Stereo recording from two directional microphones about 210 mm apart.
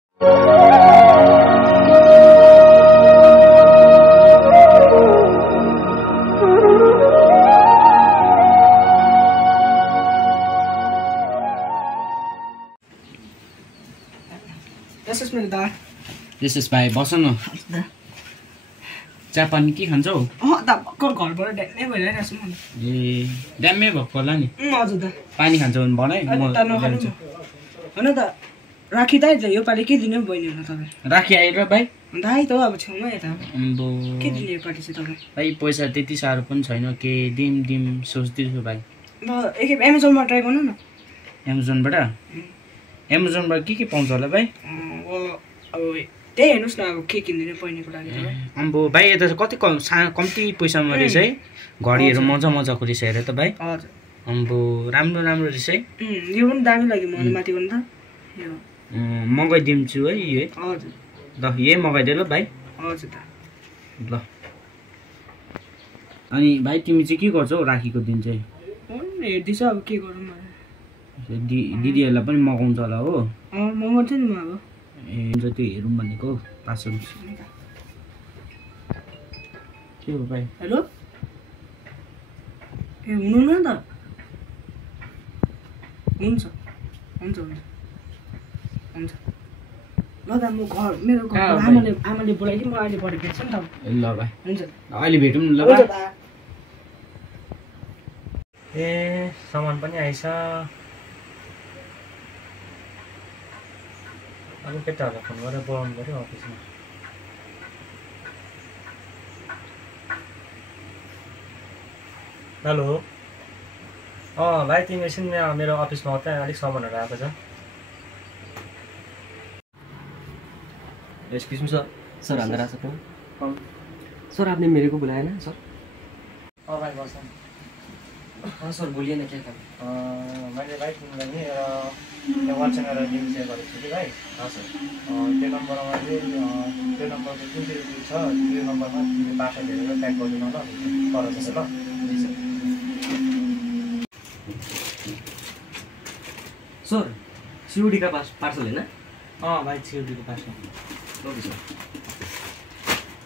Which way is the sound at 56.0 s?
5° right (ahead or behind).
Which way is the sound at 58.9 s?
15° right (ahead or behind).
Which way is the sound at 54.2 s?
20° right (ahead or behind).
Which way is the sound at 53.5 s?
Centre (ahead or behind).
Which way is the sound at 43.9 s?
15° right (ahead or behind).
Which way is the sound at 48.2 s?
15° right (ahead or behind).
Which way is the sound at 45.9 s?
Centre (ahead or behind).